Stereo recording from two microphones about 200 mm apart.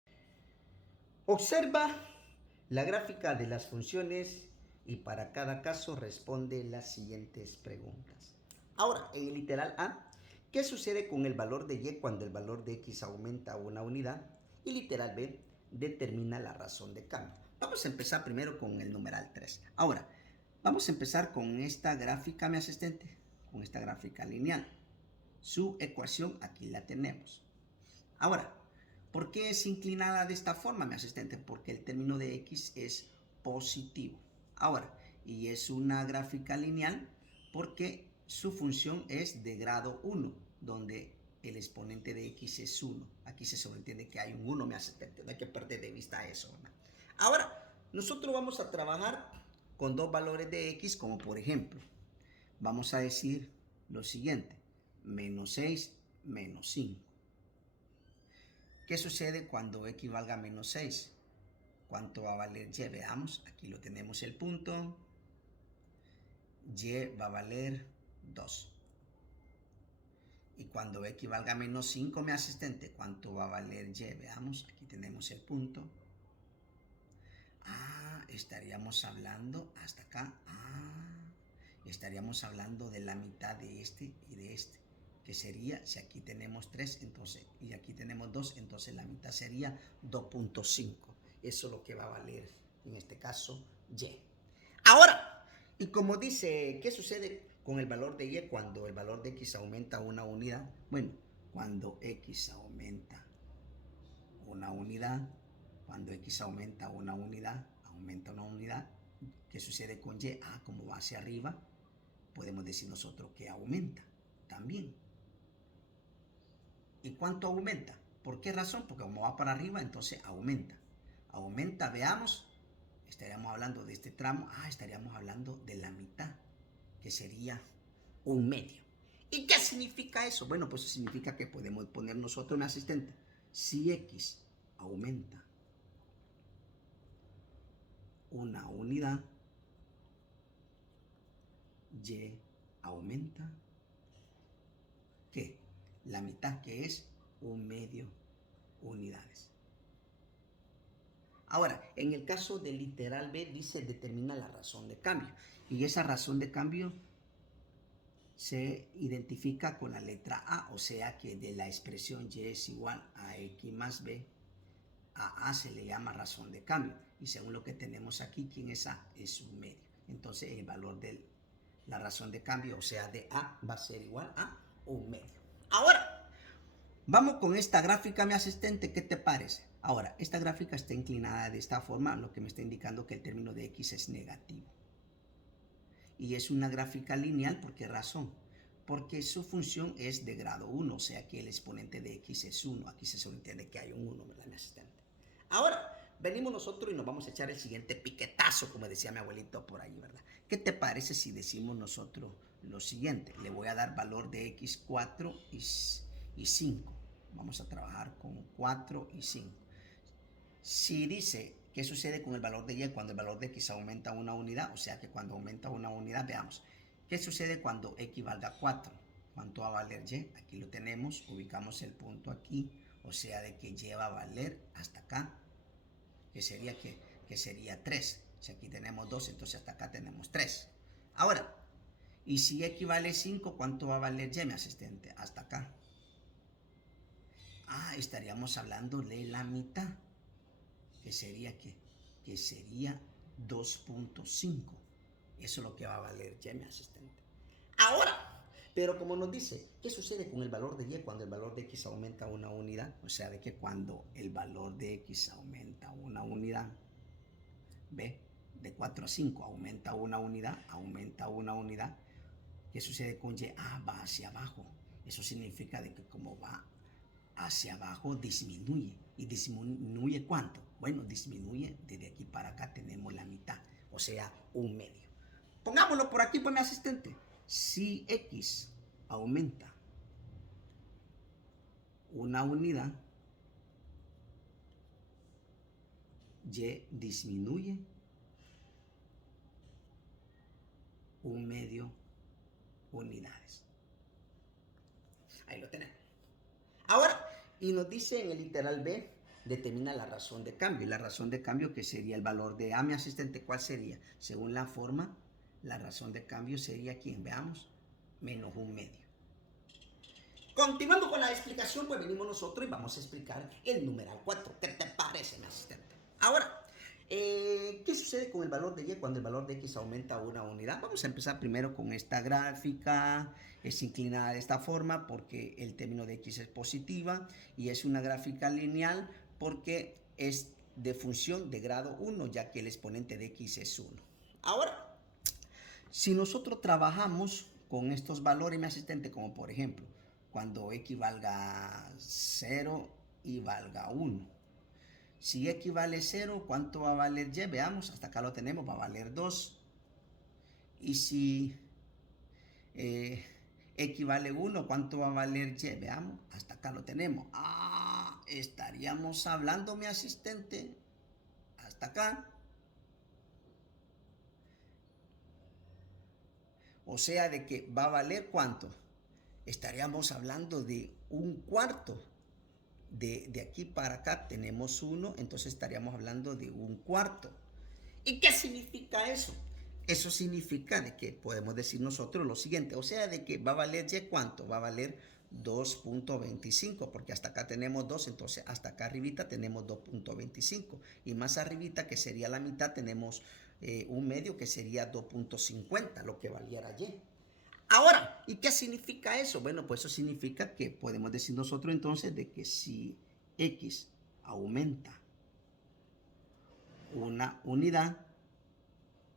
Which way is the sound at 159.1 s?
50° right (ahead or behind).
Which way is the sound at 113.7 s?
55° right (ahead or behind).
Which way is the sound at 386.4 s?
55° right (ahead or behind).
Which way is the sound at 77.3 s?
55° right (ahead or behind).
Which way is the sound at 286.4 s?
50° right (ahead or behind).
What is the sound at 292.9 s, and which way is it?
Speech, 50° right (ahead or behind).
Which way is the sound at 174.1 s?
40° right (ahead or behind).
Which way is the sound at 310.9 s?
35° right (ahead or behind).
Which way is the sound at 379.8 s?
60° right (ahead or behind).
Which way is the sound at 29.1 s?
55° right (ahead or behind).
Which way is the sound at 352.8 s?
50° right (ahead or behind).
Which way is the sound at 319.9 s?
35° right (ahead or behind).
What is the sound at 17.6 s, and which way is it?
Speech, 50° right (ahead or behind).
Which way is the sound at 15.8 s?
10° right (ahead or behind).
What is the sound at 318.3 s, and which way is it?
Speech, 15° right (ahead or behind).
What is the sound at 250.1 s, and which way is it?
Speech, 25° right (ahead or behind).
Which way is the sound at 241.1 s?
55° right (ahead or behind).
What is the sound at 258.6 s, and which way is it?
Speech, 50° right (ahead or behind).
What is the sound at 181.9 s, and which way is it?
A man's voice, 55° right (ahead or behind).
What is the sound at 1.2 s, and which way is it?
Speech, 10° left (ahead or behind).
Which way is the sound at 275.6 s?
60° right (ahead or behind).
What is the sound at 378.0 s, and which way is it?
A woman's voice, 35° right (ahead or behind).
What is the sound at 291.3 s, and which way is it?
A woman's voice, 50° right (ahead or behind).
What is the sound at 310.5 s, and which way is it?
Speech, 60° right (ahead or behind).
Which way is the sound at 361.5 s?
50° right (ahead or behind).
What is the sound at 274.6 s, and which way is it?
Speech, 40° right (ahead or behind).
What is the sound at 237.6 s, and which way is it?
Speech, 50° right (ahead or behind).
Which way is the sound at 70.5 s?
55° right (ahead or behind).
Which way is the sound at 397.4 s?
50° right (ahead or behind).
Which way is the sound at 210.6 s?
55° right (ahead or behind).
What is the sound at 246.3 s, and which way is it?
Speech, 40° right (ahead or behind).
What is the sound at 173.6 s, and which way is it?
Speech, 20° right (ahead or behind).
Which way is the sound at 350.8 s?
50° right (ahead or behind).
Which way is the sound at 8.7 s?
25° right (ahead or behind).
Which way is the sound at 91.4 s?
50° right (ahead or behind).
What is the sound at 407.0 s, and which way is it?
A woman's voice, 45° right (ahead or behind).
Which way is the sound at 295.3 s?
50° right (ahead or behind).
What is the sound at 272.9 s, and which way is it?
Music, 50° right (ahead or behind).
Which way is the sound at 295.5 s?
40° right (ahead or behind).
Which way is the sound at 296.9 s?
50° right (ahead or behind).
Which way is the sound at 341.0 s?
50° right (ahead or behind).